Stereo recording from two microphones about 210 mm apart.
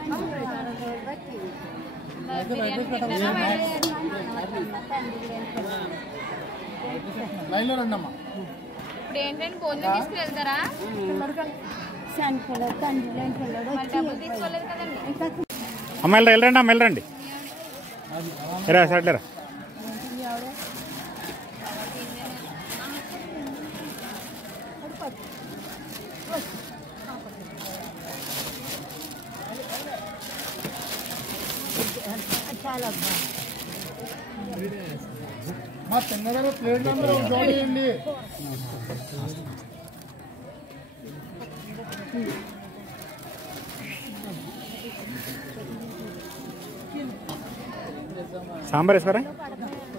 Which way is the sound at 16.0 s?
10° right (ahead or behind).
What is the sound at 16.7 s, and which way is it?
Speech, 10° right (ahead or behind).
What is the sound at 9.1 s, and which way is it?
A woman's voice, centre (ahead or behind).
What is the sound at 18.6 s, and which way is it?
Speech, 10° right (ahead or behind).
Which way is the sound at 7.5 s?
25° left (ahead or behind).